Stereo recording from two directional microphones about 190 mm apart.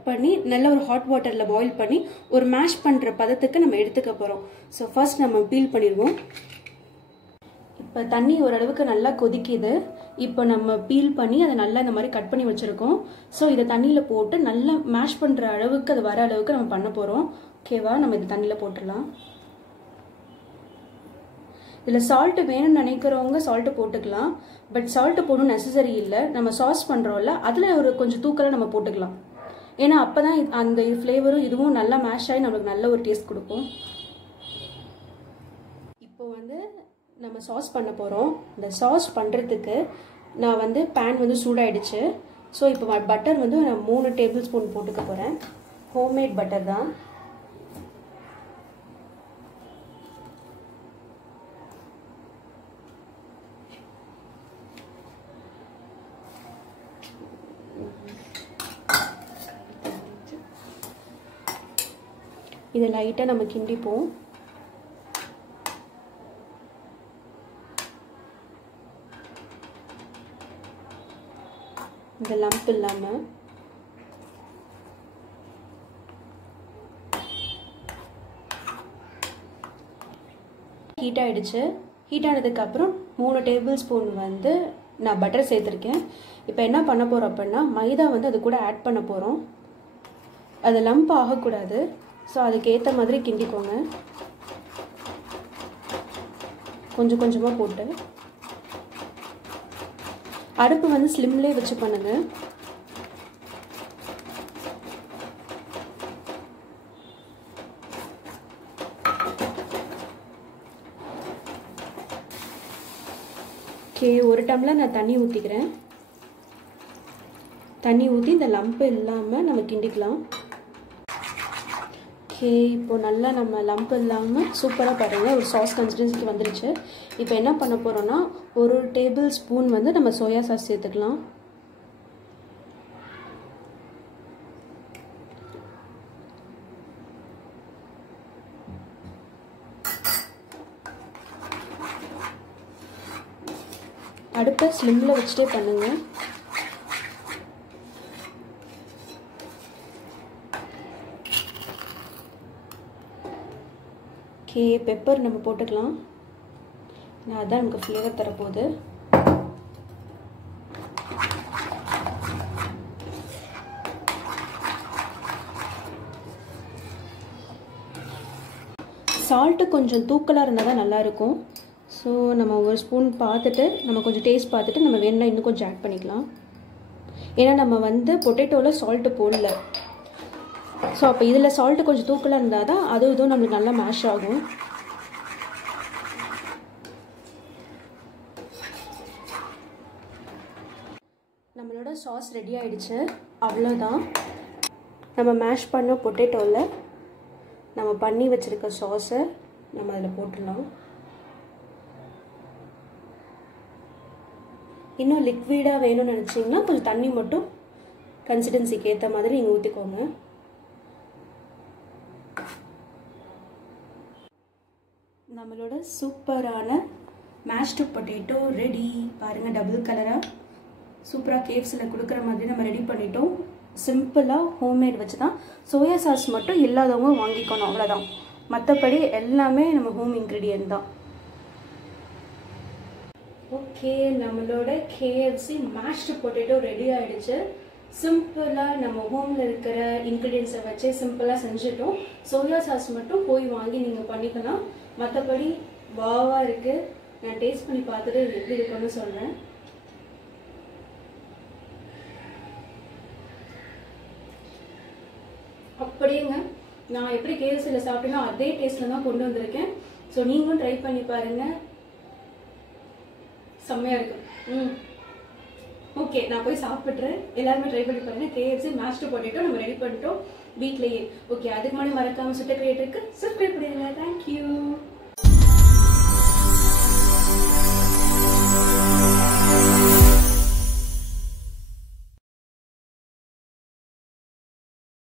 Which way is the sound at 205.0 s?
35° left (ahead or behind).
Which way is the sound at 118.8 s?
35° right (ahead or behind).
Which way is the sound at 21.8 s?
25° left (ahead or behind).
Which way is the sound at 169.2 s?
30° left (ahead or behind).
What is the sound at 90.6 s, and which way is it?
A woman's voice, 20° right (ahead or behind).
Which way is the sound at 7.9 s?
20° left (ahead or behind).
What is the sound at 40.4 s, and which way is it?
A woman's voice, 25° right (ahead or behind).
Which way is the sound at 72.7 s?
25° right (ahead or behind).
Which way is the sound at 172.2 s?
35° left (ahead or behind).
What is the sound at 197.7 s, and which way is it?
Speech, 15° left (ahead or behind).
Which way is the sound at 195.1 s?
5° left (ahead or behind).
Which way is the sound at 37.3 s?
30° right (ahead or behind).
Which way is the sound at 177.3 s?
30° left (ahead or behind).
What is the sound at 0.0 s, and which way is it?
A woman's voice, 45° left (ahead or behind).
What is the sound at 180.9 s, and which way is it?
Speech, 30° left (ahead or behind).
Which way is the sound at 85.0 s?
25° right (ahead or behind).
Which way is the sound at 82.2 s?
25° right (ahead or behind).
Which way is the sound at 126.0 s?
35° left (ahead or behind).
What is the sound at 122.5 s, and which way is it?
Speech, 25° left (ahead or behind).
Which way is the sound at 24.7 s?
25° left (ahead or behind).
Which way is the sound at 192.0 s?
20° right (ahead or behind).